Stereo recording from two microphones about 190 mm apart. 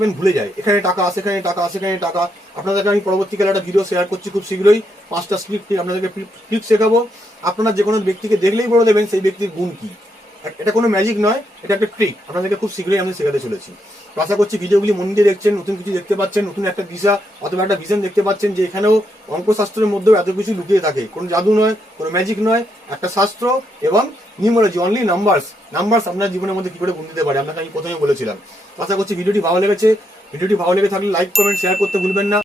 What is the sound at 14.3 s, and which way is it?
Speech, 15° right (ahead or behind).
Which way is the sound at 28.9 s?
15° right (ahead or behind).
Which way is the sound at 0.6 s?
15° right (ahead or behind).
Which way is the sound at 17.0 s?
15° right (ahead or behind).